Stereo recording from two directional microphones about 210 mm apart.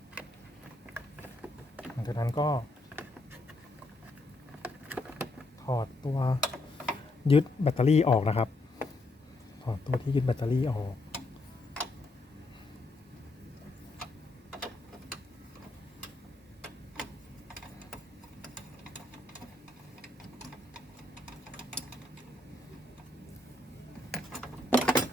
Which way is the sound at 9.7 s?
25° left (ahead or behind).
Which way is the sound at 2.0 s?
20° left (ahead or behind).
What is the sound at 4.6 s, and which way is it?
Vehicle, 10° right (ahead or behind).